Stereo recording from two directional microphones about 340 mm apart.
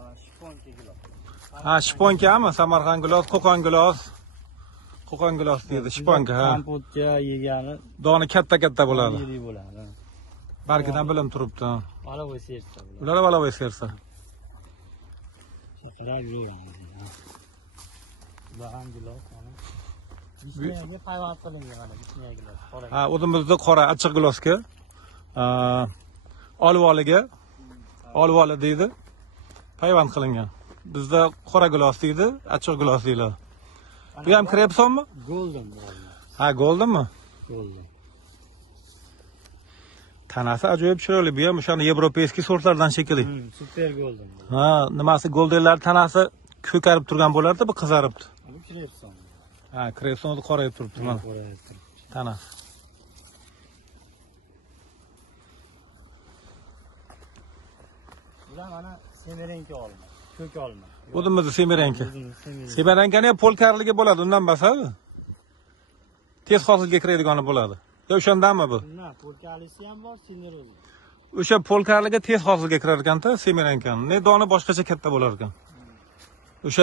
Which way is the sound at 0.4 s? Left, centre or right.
Centre.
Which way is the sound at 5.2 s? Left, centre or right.
Centre.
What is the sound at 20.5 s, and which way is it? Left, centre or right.
Speech, centre.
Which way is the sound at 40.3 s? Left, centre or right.
Centre.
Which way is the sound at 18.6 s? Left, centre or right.
Centre.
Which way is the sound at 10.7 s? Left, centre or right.
Centre.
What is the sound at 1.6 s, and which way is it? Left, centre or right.
Speech, centre.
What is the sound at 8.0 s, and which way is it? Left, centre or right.
Speech, centre.